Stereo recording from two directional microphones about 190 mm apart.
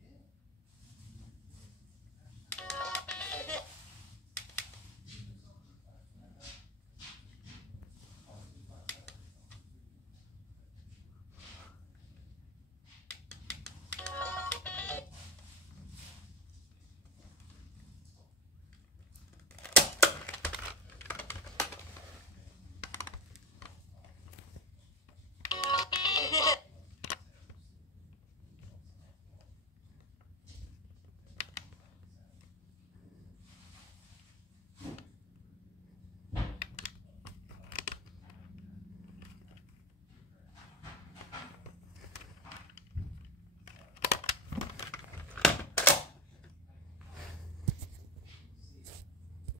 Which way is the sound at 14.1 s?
10° left (ahead or behind).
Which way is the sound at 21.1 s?
10° left (ahead or behind).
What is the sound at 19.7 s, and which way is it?
Typewriter, 5° left (ahead or behind).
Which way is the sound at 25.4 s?
20° left (ahead or behind).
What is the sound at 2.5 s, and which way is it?
Music, 5° left (ahead or behind).